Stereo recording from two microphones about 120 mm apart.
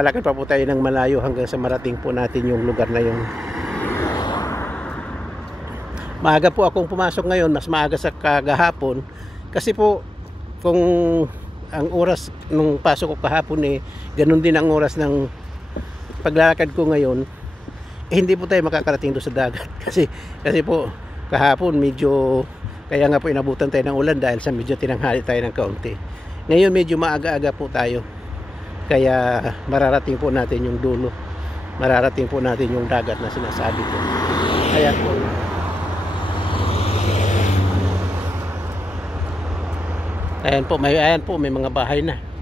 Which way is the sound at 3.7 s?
15° left (ahead or behind).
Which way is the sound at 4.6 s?
10° left (ahead or behind).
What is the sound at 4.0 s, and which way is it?
Vehicle, 30° left (ahead or behind).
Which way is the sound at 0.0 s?
5° right (ahead or behind).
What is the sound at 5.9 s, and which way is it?
A man's voice, 5° right (ahead or behind).